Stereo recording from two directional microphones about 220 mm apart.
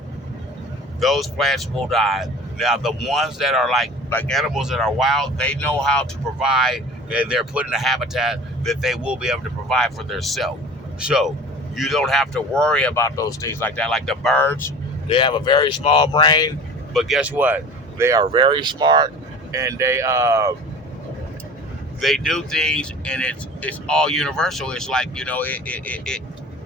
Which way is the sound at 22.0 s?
Centre (ahead or behind).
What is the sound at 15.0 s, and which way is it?
Speech, 20° left (ahead or behind).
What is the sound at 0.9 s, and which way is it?
Speech, centre (ahead or behind).